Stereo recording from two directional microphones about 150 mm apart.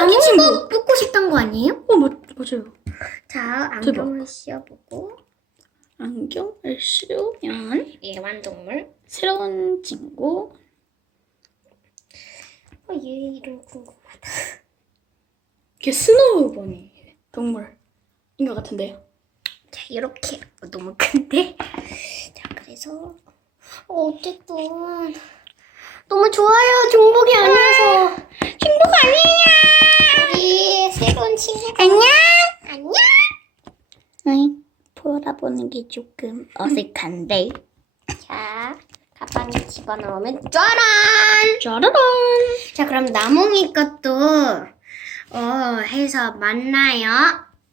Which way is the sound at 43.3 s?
5° left (ahead or behind).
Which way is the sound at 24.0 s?
30° right (ahead or behind).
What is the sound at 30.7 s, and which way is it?
Child singing, 20° right (ahead or behind).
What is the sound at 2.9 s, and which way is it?
Speech, 15° right (ahead or behind).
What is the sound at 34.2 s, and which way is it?
Speech, 10° left (ahead or behind).